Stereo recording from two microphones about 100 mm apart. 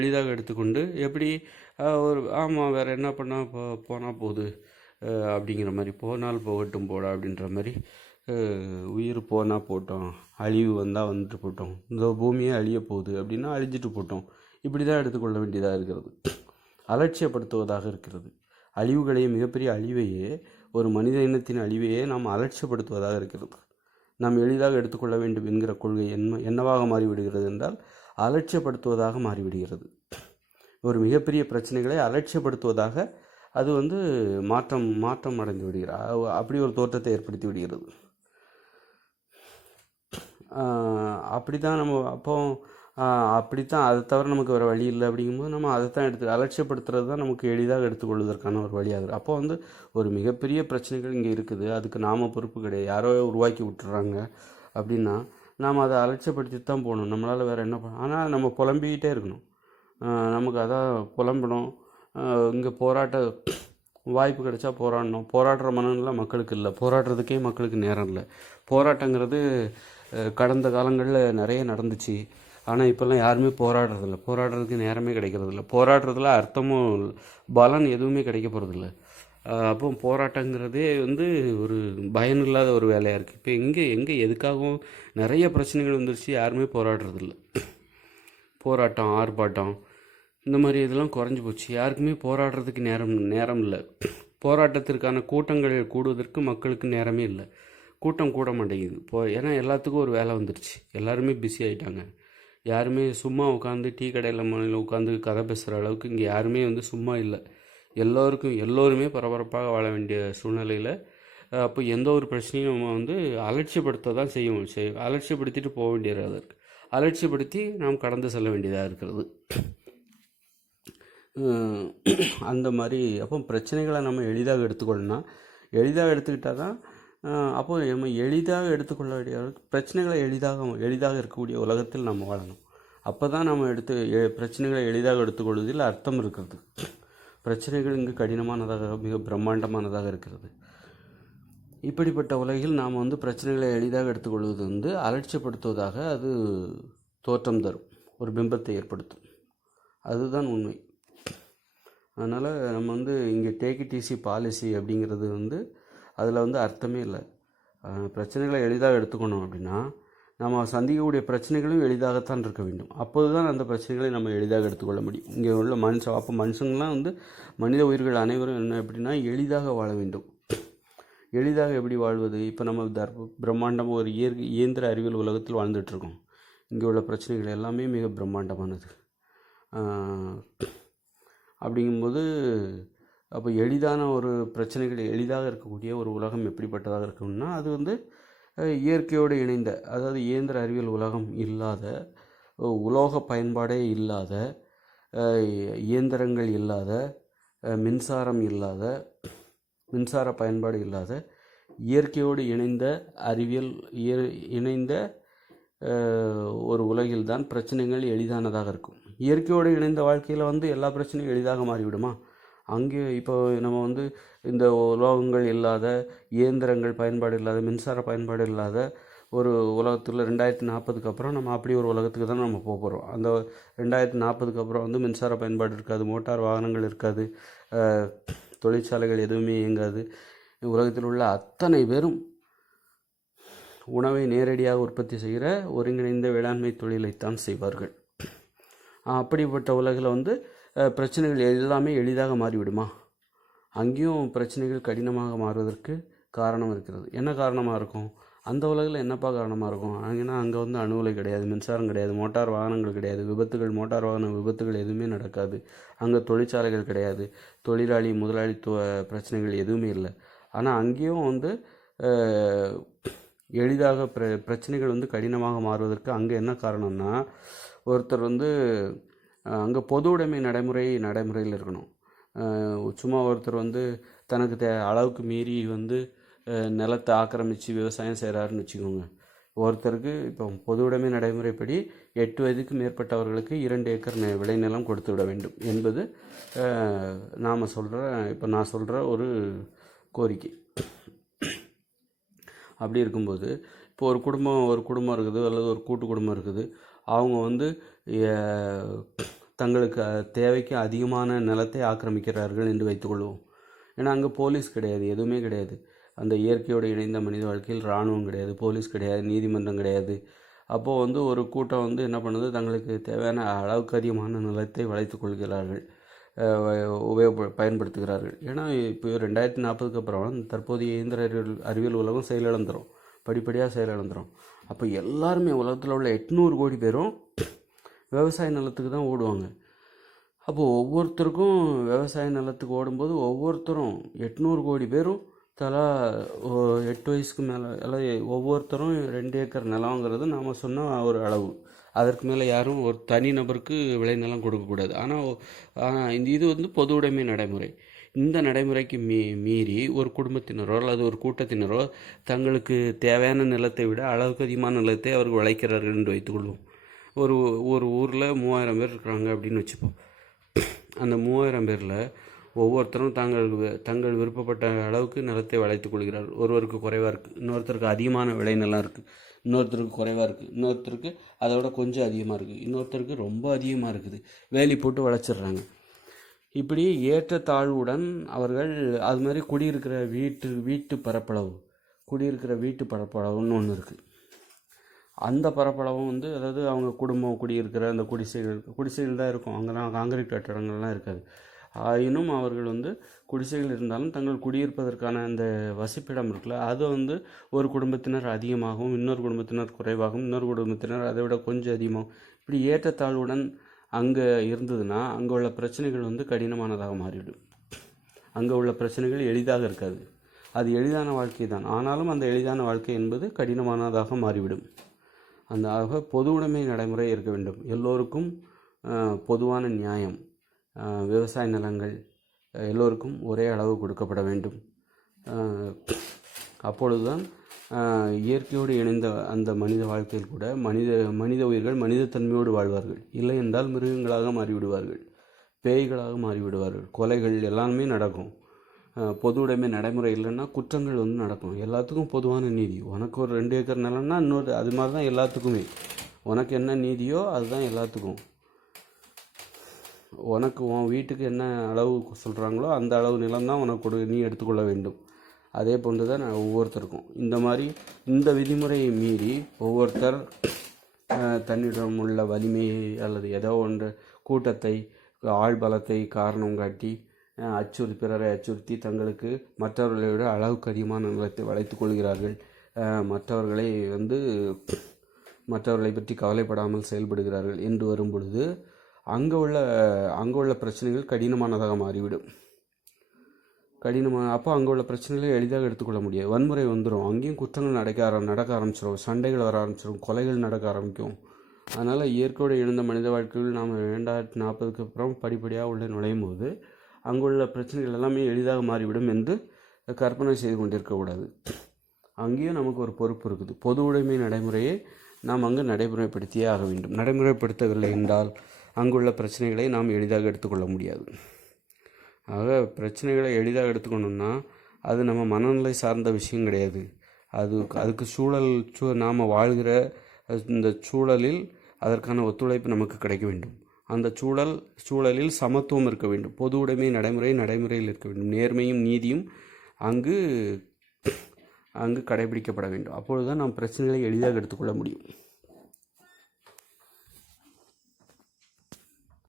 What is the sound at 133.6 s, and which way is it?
Speech, 15° right (ahead or behind).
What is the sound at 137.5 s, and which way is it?
Speech, 20° right (ahead or behind).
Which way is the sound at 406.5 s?
15° left (ahead or behind).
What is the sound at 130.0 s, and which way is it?
Speech, 40° right (ahead or behind).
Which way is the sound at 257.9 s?
Centre (ahead or behind).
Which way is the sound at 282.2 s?
5° right (ahead or behind).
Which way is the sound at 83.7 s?
40° right (ahead or behind).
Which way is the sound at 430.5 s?
20° right (ahead or behind).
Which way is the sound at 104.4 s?
15° right (ahead or behind).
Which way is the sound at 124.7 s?
45° right (ahead or behind).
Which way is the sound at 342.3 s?
45° right (ahead or behind).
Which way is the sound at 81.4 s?
35° right (ahead or behind).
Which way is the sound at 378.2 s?
5° right (ahead or behind).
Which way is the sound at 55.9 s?
25° right (ahead or behind).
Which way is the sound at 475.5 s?
35° right (ahead or behind).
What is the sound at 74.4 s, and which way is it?
Speech, 5° left (ahead or behind).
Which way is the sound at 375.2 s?
30° left (ahead or behind).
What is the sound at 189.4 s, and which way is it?
Speech, 30° left (ahead or behind).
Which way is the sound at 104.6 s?
30° right (ahead or behind).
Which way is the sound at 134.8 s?
15° right (ahead or behind).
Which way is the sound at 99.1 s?
35° right (ahead or behind).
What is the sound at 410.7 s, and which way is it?
Speech, 20° right (ahead or behind).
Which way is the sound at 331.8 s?
15° right (ahead or behind).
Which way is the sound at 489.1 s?
30° right (ahead or behind).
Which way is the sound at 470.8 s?
20° right (ahead or behind).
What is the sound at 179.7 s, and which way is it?
Mantra, 30° left (ahead or behind).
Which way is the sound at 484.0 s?
20° right (ahead or behind).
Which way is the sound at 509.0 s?
45° right (ahead or behind).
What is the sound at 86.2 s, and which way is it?
A man's voice, 40° right (ahead or behind).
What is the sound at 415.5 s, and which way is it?
Speech, 40° right (ahead or behind).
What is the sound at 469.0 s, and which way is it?
Speech, 30° right (ahead or behind).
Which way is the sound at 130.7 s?
20° right (ahead or behind).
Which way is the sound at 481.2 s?
20° right (ahead or behind).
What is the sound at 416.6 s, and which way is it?
Speech, 35° right (ahead or behind).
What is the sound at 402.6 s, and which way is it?
Speech, 15° right (ahead or behind).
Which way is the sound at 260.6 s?
10° left (ahead or behind).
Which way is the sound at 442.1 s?
55° right (ahead or behind).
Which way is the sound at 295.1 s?
10° right (ahead or behind).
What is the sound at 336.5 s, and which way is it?
Speech, 20° right (ahead or behind).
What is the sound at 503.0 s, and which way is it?
Speech, 30° right (ahead or behind).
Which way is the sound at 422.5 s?
30° right (ahead or behind).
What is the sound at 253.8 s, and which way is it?
A man's voice, 20° right (ahead or behind).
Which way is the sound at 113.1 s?
25° right (ahead or behind).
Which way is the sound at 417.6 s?
30° right (ahead or behind).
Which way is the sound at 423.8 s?
20° right (ahead or behind).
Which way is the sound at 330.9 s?
15° right (ahead or behind).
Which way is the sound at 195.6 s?
50° left (ahead or behind).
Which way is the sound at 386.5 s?
20° right (ahead or behind).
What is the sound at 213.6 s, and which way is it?
Speech, 15° left (ahead or behind).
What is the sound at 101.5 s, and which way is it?
A man's voice, 55° right (ahead or behind).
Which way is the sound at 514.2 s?
10° right (ahead or behind).